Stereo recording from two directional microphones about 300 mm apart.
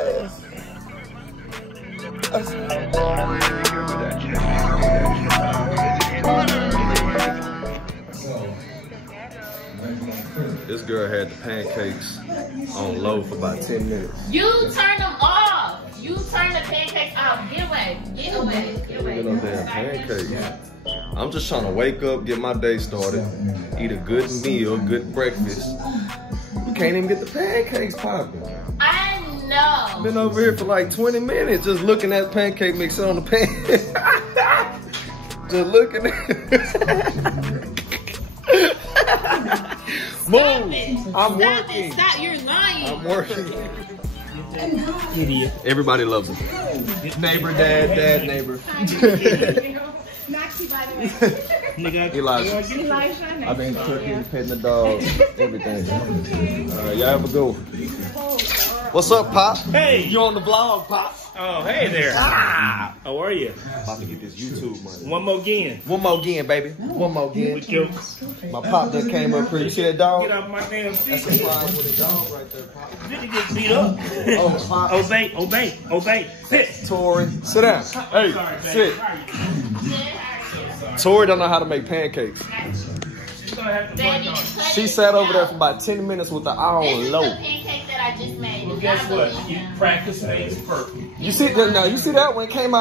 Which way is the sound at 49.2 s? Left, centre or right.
Centre.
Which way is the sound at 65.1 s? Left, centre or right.
Centre.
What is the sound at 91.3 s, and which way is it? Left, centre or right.
Speech, centre.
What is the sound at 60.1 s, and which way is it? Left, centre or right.
A man's voice, centre.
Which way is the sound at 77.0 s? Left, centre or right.
Centre.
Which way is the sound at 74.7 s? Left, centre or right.
Centre.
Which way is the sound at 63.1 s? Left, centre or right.
Centre.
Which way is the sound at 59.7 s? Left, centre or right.
Right.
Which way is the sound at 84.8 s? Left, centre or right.
Centre.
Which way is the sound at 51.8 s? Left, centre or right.
Left.